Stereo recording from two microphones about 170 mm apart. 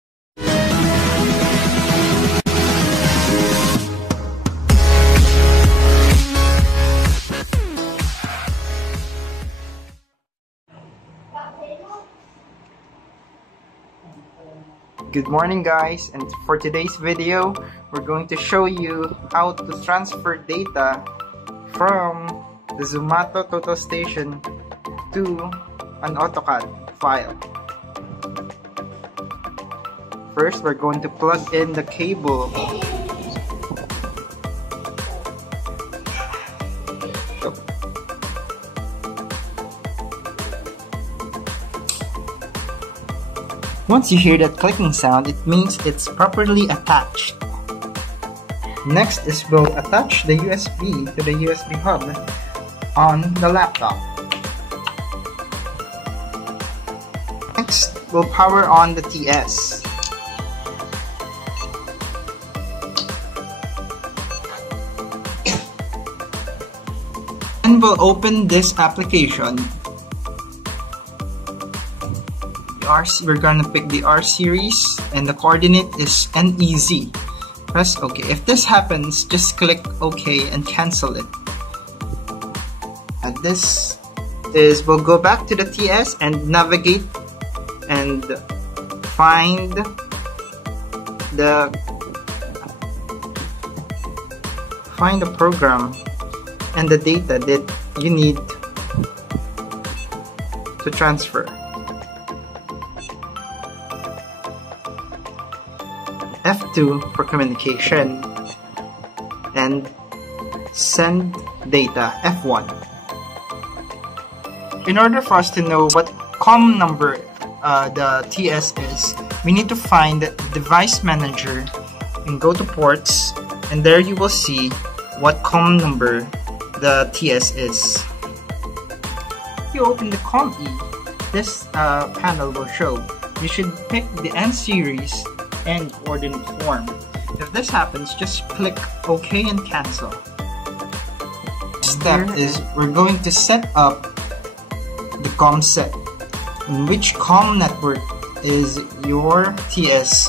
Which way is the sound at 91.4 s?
15° right (ahead or behind).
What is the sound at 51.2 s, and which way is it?
Speech, 5° right (ahead or behind).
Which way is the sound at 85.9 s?
15° right (ahead or behind).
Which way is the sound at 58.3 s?
20° right (ahead or behind).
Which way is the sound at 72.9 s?
35° right (ahead or behind).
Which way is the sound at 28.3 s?
5° right (ahead or behind).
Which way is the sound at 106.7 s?
15° right (ahead or behind).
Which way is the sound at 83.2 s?
25° right (ahead or behind).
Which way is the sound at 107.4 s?
15° right (ahead or behind).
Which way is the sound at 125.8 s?
10° left (ahead or behind).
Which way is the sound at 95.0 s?
20° right (ahead or behind).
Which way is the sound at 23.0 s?
10° right (ahead or behind).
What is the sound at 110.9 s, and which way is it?
Speech, 20° right (ahead or behind).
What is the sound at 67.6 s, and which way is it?
Speech, 35° right (ahead or behind).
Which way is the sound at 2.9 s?
Centre (ahead or behind).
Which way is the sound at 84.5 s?
15° right (ahead or behind).